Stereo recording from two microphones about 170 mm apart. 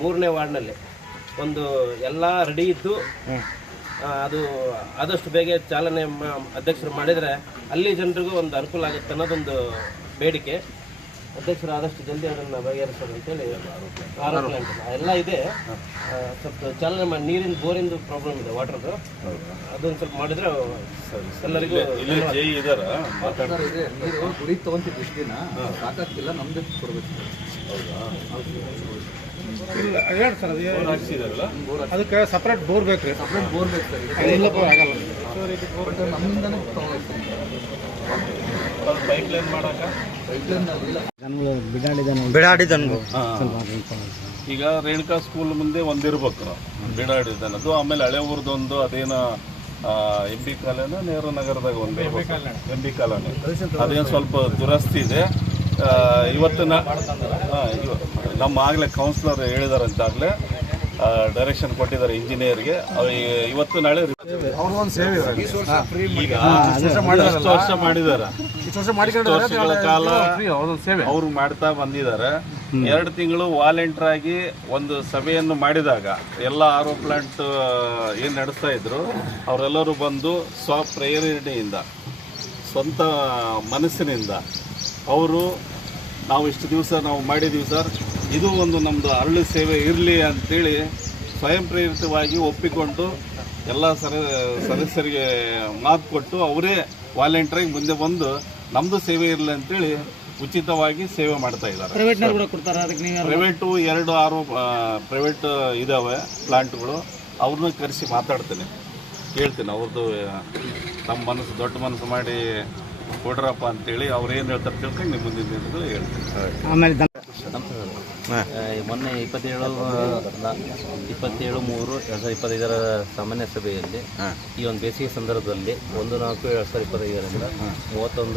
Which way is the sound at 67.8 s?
35° right (ahead or behind).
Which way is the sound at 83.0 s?
10° left (ahead or behind).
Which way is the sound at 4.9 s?
Centre (ahead or behind).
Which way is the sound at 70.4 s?
10° left (ahead or behind).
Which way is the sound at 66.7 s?
65° left (ahead or behind).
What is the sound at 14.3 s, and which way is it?
A man's voice, centre (ahead or behind).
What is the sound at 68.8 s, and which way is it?
Speech, 20° left (ahead or behind).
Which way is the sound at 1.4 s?
5° right (ahead or behind).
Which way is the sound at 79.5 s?
5° right (ahead or behind).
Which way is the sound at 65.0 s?
15° left (ahead or behind).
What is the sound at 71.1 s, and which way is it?
Speech, 5° right (ahead or behind).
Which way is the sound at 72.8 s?
Centre (ahead or behind).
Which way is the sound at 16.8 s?
Centre (ahead or behind).